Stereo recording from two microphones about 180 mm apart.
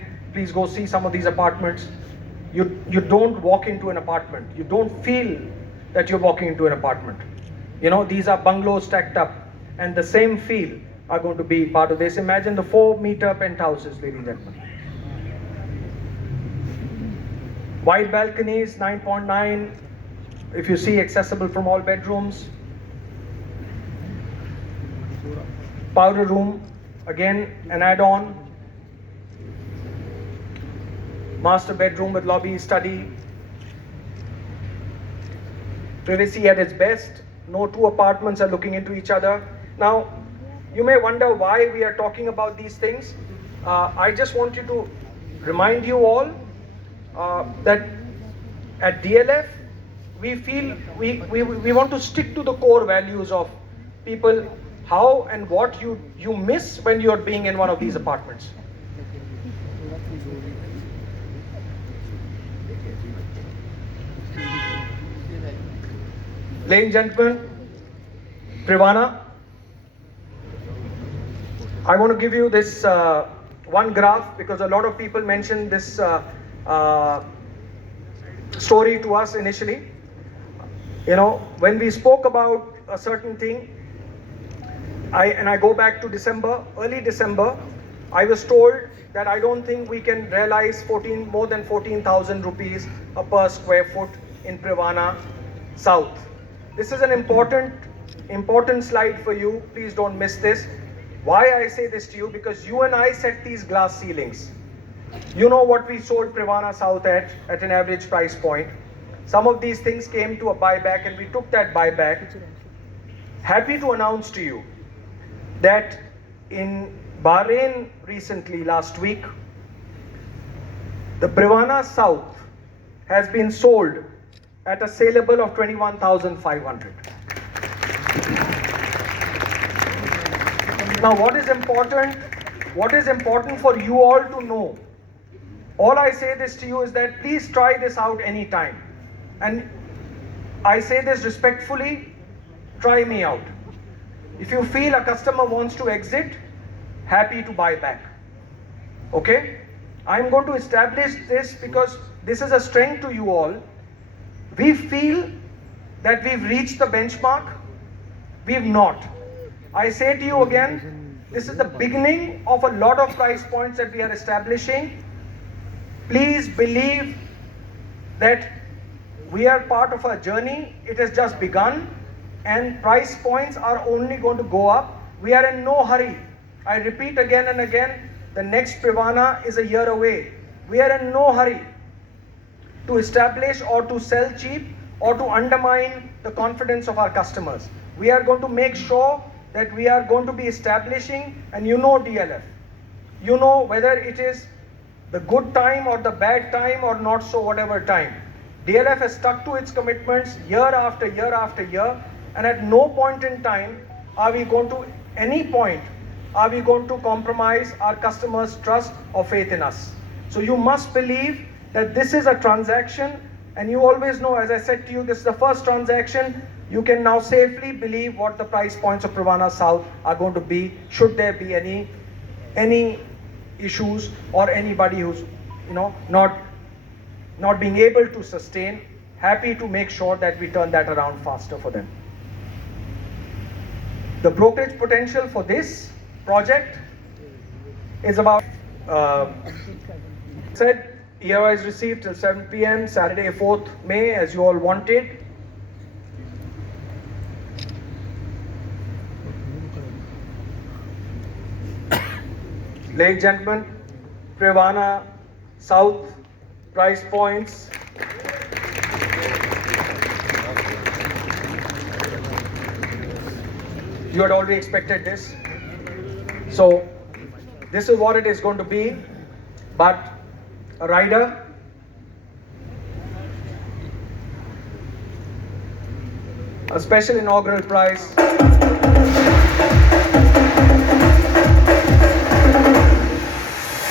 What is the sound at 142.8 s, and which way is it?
A man's voice, 25° left (ahead or behind).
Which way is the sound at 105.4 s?
25° left (ahead or behind).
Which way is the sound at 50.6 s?
30° left (ahead or behind).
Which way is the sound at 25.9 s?
25° left (ahead or behind).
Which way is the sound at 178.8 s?
25° left (ahead or behind).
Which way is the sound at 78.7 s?
20° left (ahead or behind).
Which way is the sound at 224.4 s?
25° left (ahead or behind).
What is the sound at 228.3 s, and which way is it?
Speech, 30° left (ahead or behind).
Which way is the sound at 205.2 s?
25° left (ahead or behind).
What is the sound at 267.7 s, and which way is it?
A man's voice, 30° left (ahead or behind).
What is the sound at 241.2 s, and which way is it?
Speech, 25° left (ahead or behind).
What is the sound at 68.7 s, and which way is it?
A man's voice, 25° left (ahead or behind).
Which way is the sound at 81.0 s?
20° left (ahead or behind).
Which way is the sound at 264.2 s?
25° left (ahead or behind).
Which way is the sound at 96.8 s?
20° left (ahead or behind).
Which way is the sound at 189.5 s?
25° left (ahead or behind).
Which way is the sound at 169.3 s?
25° left (ahead or behind).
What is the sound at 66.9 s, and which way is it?
A man's voice, 25° left (ahead or behind).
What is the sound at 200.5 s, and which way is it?
A man's voice, 25° left (ahead or behind).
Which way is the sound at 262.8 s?
65° left (ahead or behind).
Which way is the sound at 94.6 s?
20° left (ahead or behind).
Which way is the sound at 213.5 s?
25° left (ahead or behind).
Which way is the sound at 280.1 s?
20° left (ahead or behind).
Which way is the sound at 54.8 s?
25° left (ahead or behind).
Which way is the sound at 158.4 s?
25° left (ahead or behind).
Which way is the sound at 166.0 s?
20° left (ahead or behind).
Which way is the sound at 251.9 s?
55° left (ahead or behind).